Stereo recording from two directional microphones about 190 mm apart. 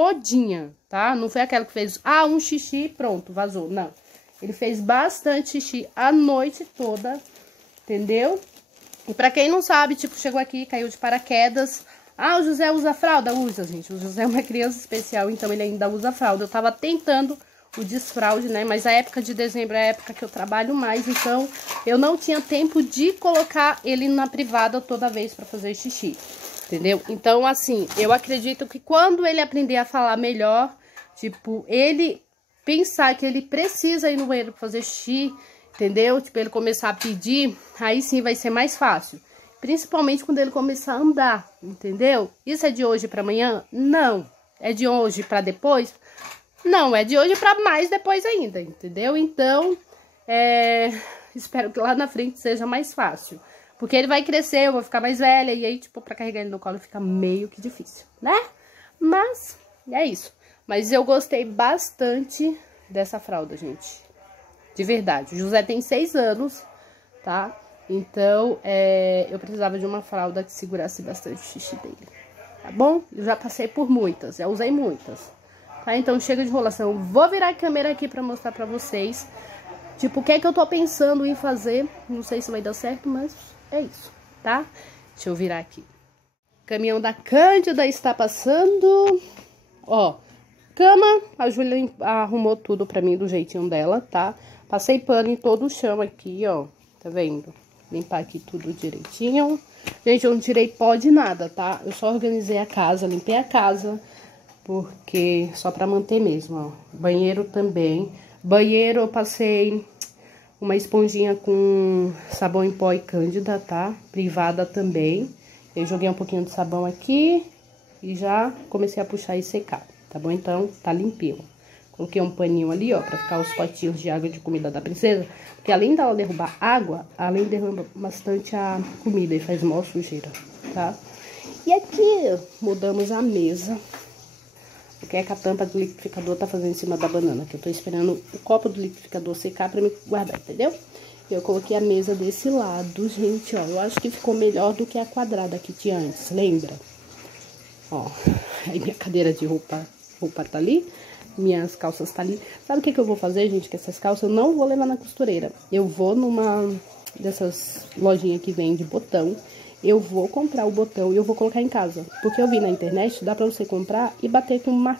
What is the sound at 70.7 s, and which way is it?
Speech, 10° right (ahead or behind).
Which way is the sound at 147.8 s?
30° right (ahead or behind).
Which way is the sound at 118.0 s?
15° right (ahead or behind).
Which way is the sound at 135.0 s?
15° right (ahead or behind).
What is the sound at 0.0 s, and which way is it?
Speech, centre (ahead or behind).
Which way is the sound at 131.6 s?
10° right (ahead or behind).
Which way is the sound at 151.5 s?
15° right (ahead or behind).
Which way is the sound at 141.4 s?
25° right (ahead or behind).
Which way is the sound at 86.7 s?
10° right (ahead or behind).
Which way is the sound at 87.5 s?
10° right (ahead or behind).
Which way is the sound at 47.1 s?
5° right (ahead or behind).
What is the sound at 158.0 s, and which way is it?
Speech, 25° right (ahead or behind).